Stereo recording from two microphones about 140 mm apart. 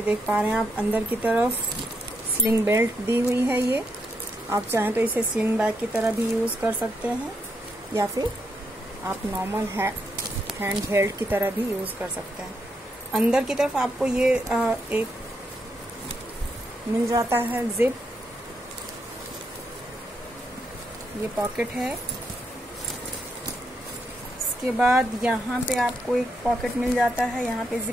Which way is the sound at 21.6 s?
5° right (ahead or behind).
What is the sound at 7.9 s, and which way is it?
A woman's voice, 20° right (ahead or behind).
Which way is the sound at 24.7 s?
5° right (ahead or behind).